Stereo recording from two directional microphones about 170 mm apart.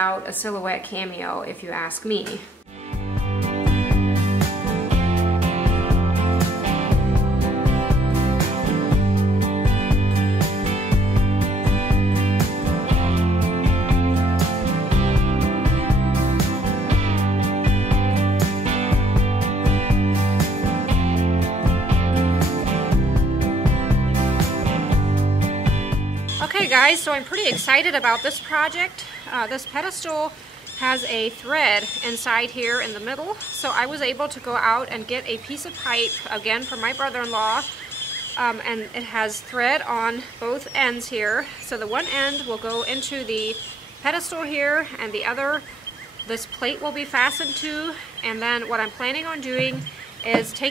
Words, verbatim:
out a silhouette cameo, if you ask me. Okay guys, so I'm pretty excited about this project. Uh, this pedestal has a thread inside here in the middle, so I was able to go out and get a piece of pipe, again from my brother-in-law, um, and it has thread on both ends here. So the one end will go into the pedestal here, and the other, this plate will be fastened to, and then what I'm planning on doing is taking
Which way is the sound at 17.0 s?
40° right (ahead or behind).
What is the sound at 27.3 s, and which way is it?
A woman's voice, centre (ahead or behind).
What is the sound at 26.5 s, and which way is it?
Music, centre (ahead or behind).